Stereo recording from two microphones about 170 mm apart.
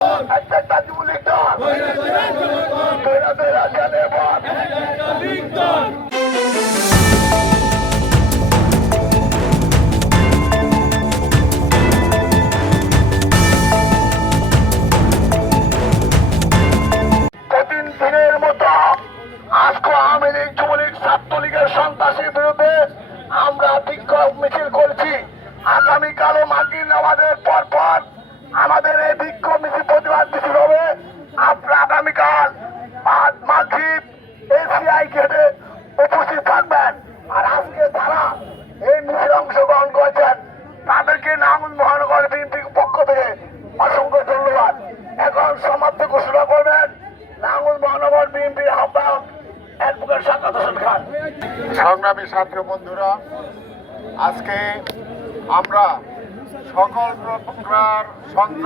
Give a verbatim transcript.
আচ্ছা তাজুল ইসলাম তোরা তোরা জানে বল কদিন দিনের মতো আজকে আওয়ামী লীগ যুবলীগ ছাত্রলীগের সন্ত্রাসের বিরুদ্ধে আমরা বিক্ষোভ মিছিল করছি। আগামীকালও মাগরিব নামাজের পর পর আমাদের এই বিক্ষোভ মিছিল প্রতিবাদ মিছিল হবে। আপনারা আগামীকাল মাগরিব এসিআই গেটে উপস্থিত থাকবেন। আর আজকে যারা এই মিছিলে অংশগ্রহণ করেছেন তাদেরকে নারায়ণগঞ্জ মহানগর বিএনপির পক্ষ থেকে অসংখ্য ধন্যবাদ। এখন সমাপ্তি ঘোষণা করবেন নারায়ণগঞ্জ মহানগর বিএনপির আহ্বায়ক অ্যাডভোকেট সাজ্জাদ হোসেন খান। সংগ্রামী ছাত্র বন্ধুরা, আজকে আমরা সকল প্রকার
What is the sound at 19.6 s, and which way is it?
Synthetic singing, centre (ahead or behind).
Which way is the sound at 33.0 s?
5° right (ahead or behind).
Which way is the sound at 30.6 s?
20° left (ahead or behind).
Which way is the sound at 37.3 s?
15° left (ahead or behind).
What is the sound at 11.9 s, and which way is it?
Music, centre (ahead or behind).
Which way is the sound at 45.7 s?
20° left (ahead or behind).